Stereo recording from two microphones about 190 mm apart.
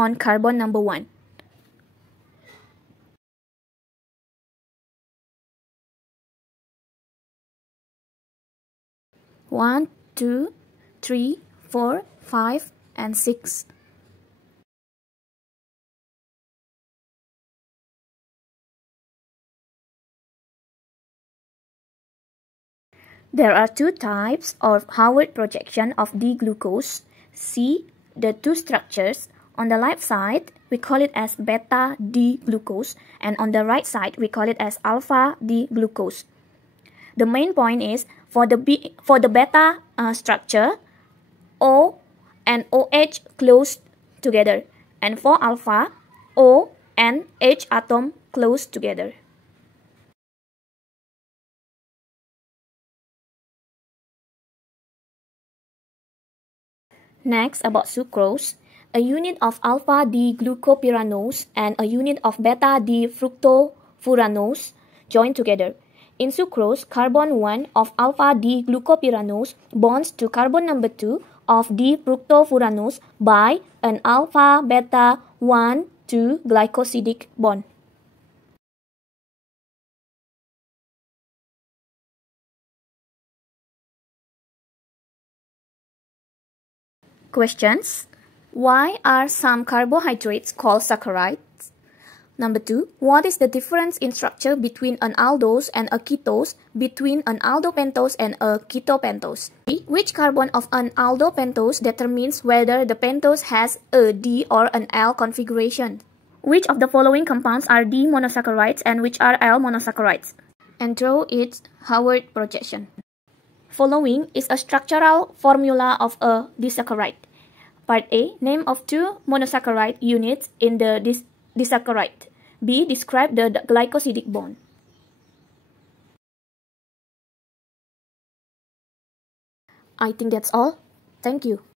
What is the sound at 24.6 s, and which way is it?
A woman's voice, 20° left (ahead or behind).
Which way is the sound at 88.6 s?
10° left (ahead or behind).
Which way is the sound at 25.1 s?
10° left (ahead or behind).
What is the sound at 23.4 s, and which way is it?
A woman's voice, 10° left (ahead or behind).